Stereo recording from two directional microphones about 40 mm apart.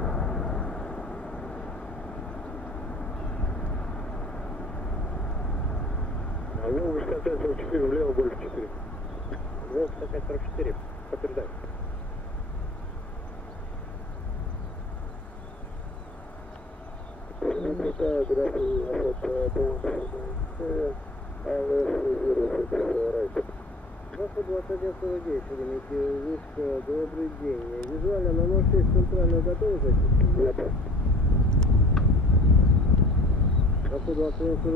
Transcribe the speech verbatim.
Волга шестьдесят пять сорок четыре, влево гольф четыре. Волга шестьдесят пять сорок четыре, подтверждай. Витаю, здравствуй, от полностью. двадцать двадцать один сорок девять, Шереметьево, вышка, добрый день. Визуально на ноль шесть центральную готовы зайти? Нет. двадцать двадцать один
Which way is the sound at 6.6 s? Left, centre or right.
Centre.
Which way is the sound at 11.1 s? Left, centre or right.
Left.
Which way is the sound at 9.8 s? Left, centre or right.
Centre.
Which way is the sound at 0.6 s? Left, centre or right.
Left.